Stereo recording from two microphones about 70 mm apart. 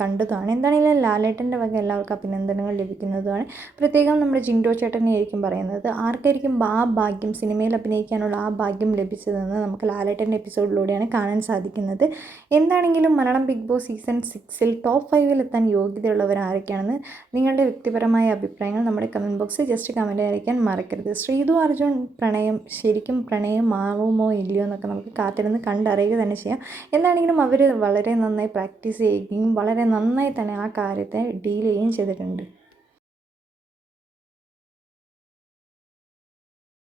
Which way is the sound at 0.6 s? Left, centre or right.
Right.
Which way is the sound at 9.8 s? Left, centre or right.
Right.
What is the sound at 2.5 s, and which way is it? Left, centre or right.
A woman's voice, centre.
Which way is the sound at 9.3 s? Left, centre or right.
Centre.